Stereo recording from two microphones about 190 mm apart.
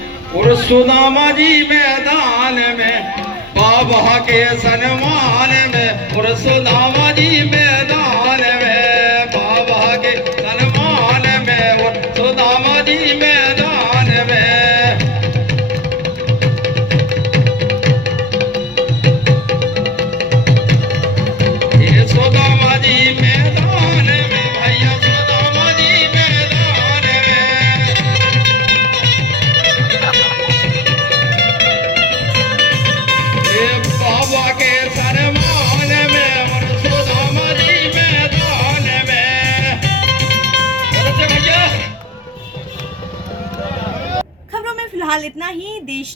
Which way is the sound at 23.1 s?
70° right (ahead or behind).